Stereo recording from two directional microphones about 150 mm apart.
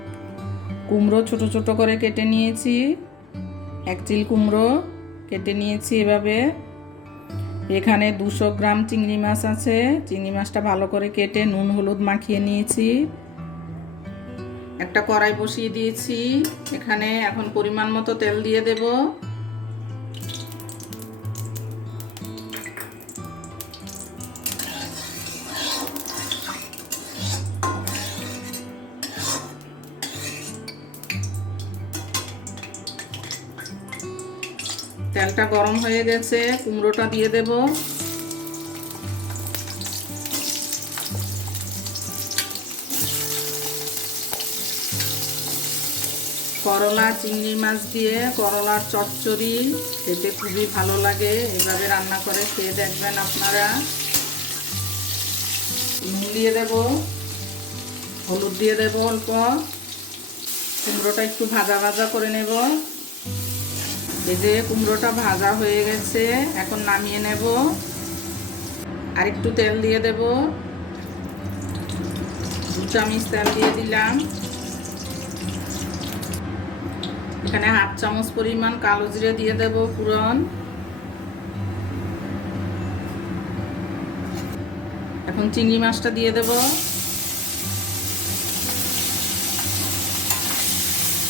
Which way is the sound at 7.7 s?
55° left (ahead or behind).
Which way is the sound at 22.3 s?
Centre (ahead or behind).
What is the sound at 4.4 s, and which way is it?
Speech, 60° left (ahead or behind).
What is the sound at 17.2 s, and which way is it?
Speech, 90° left.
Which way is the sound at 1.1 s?
55° left (ahead or behind).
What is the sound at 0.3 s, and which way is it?
Music, centre (ahead or behind).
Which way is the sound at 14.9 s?
90° left.